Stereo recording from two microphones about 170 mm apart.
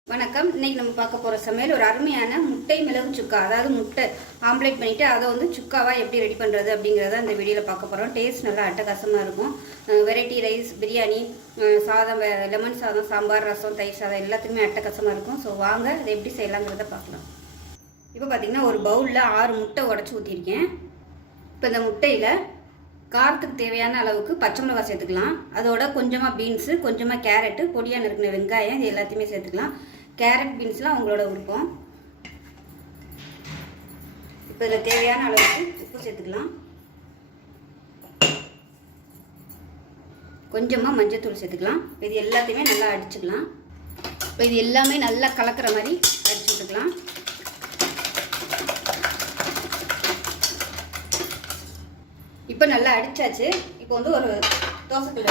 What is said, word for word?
வணக்கம். இன்னைக்கு நம்ம பார்க்க போகிற சமையல் ஒரு அருமையான முட்டை மிளகு சுக்கா, அதாவது முட்டை ஆம்லேட் பண்ணிவிட்டு அதை வந்து சுக்காவாக எப்படி ரெடி பண்ணுறது அப்படிங்கிறத இந்த வீடியோவில் பார்க்க போகிறோம். டேஸ்ட் நல்லா அட்டகாசமாக இருக்கும். வெரைட்டி ரைஸ், பிரியாணி, சாதம், லெமன் சாதம், சாம்பார், ரசம், தயிர் சாதம் எல்லாத்துக்குமே அட்டகாசமாக இருக்கும். ஸோ வாங்க அதை எப்படி செய்யலாங்கிறத பார்க்கலாம். இப்போ பார்த்திங்கன்னா ஒரு பவுலில் ஆறு முட்டை உடச்சி ஊற்றிருக்கேன். இப்போ இந்த முட்டையில் காரத்துக்கு தேவையான அளவுக்கு பச்சை மிளகாய் சேர்த்துக்கலாம். அதோட கொஞ்சமாக பீன்ஸு, கொஞ்சமாக கேரட்டு, பொடியாக நறுக்கின வெங்காயம், இது எல்லாத்தையுமே சேர்த்துக்கலாம். கேரட், பீன்ஸ்லாம் உங்களோட விருப்பம். இப்போ இதில் தேவையான அளவுக்கு உப்பு சேர்த்துக்கலாம். கொஞ்சமாக மஞ்சள் சேர்த்துக்கலாம். இது எல்லாத்தையுமே நல்லா அடிச்சுக்கலாம். இப்போ இது எல்லாமே நல்லா கலக்கிற மாதிரி அடிச்சு விட்டுக்கலாம். இப்போ நல்லா அடிச்சாச்சு. இப்போ வந்து ஒரு தோசைக்கல்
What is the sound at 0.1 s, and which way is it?
A woman's voice, 90° right.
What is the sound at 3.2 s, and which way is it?
A woman's voice, 90° right.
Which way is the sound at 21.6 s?
90° right.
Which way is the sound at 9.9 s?
90° right.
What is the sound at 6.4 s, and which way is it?
A woman's voice, 90° right.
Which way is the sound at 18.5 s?
90° right.